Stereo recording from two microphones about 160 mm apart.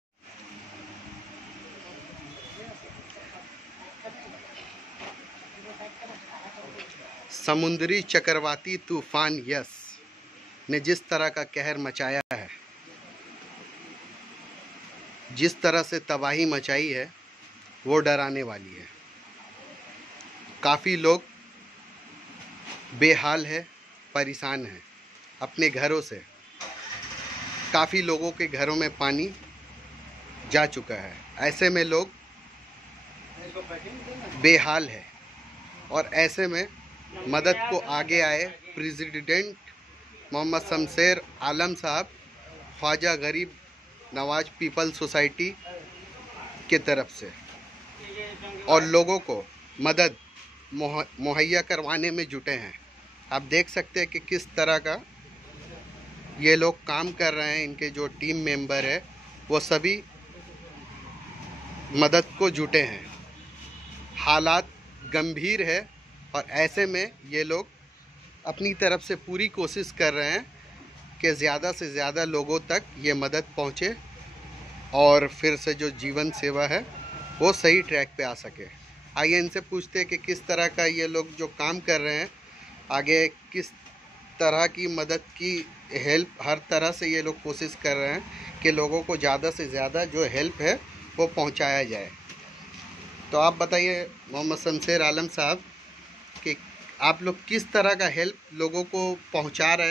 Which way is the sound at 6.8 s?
Centre (ahead or behind).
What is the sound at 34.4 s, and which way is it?
A man's voice, 5° right (ahead or behind).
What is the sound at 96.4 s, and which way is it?
Speech, centre (ahead or behind).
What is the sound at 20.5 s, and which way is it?
A man's voice, centre (ahead or behind).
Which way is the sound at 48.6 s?
Centre (ahead or behind).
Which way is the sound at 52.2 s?
5° right (ahead or behind).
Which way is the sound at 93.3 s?
Centre (ahead or behind).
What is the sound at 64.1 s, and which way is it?
A man's voice, centre (ahead or behind).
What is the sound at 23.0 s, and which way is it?
A man's voice, centre (ahead or behind).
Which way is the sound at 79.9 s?
5° right (ahead or behind).